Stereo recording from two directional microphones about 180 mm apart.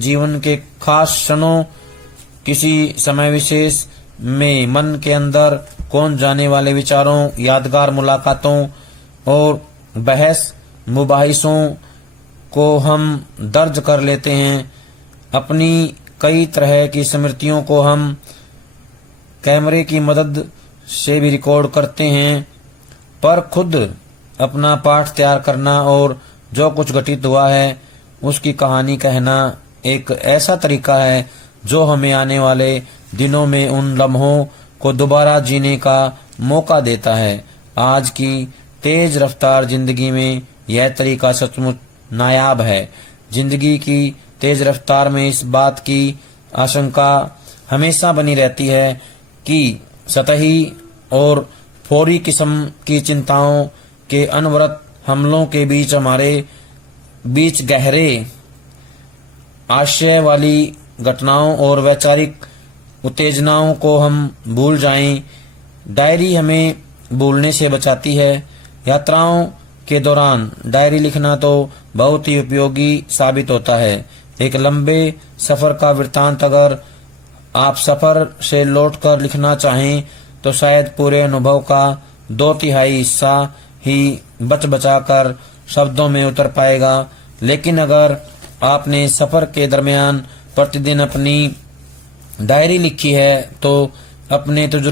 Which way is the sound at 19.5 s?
25° left (ahead or behind).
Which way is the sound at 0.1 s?
20° left (ahead or behind).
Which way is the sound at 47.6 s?
25° left (ahead or behind).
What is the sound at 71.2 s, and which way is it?
Speech, 25° left (ahead or behind).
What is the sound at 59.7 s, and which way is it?
Speech, 30° left (ahead or behind).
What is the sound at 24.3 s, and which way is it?
A man's voice, 25° left (ahead or behind).